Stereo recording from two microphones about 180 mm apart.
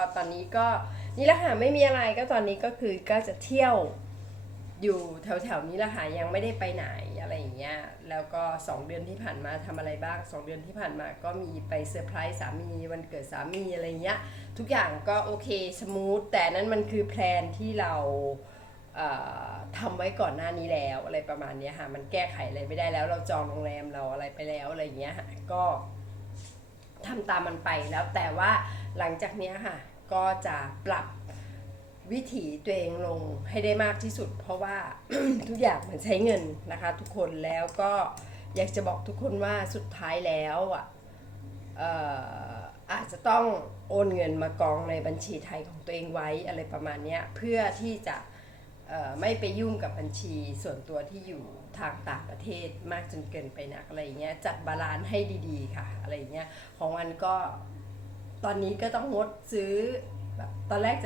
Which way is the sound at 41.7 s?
5° right (ahead or behind).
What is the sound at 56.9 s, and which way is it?
Speech, 5° right (ahead or behind).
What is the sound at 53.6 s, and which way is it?
Speech, centre (ahead or behind).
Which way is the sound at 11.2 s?
Centre (ahead or behind).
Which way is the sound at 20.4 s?
10° right (ahead or behind).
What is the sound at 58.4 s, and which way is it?
A woman's voice, 10° right (ahead or behind).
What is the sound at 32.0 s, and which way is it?
A woman's voice, 5° right (ahead or behind).